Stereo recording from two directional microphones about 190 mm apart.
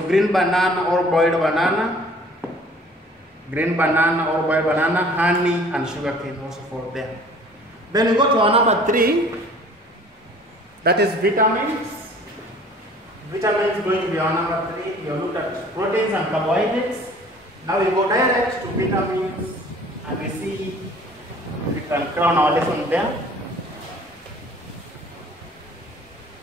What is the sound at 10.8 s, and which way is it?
A man's voice, 55° right (ahead or behind).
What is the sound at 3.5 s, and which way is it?
A man's voice, 10° right (ahead or behind).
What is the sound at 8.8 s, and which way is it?
A man's voice, 45° right (ahead or behind).